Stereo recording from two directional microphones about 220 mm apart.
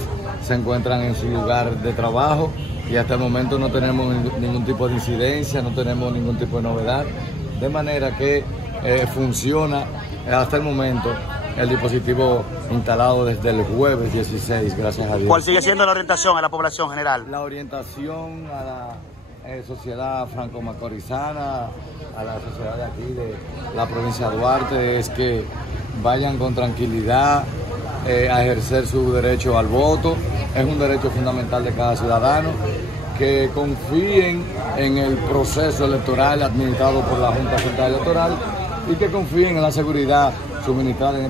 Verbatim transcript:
se encuentran en su lugar de trabajo y hasta el momento no tenemos ningún tipo de incidencia, no tenemos ningún tipo de novedad, de manera que eh, funciona hasta el momento el dispositivo instalado desde el jueves dieciséis, gracias a Dios. ¿Cuál sigue siendo la orientación a la población general? La orientación a la eh, sociedad franco-macorizana, a la sociedad de aquí, de la provincia de Duarte, es que vayan con tranquilidad eh, a ejercer su derecho al voto. Es un derecho fundamental de cada ciudadano, que confíen en el proceso electoral administrado por la Junta Central Electoral y que confíen en la seguridad suministrada en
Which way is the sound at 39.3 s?
25° left (ahead or behind).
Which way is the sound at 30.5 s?
25° left (ahead or behind).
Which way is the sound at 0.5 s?
25° left (ahead or behind).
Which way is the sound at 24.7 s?
25° left (ahead or behind).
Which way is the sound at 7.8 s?
25° left (ahead or behind).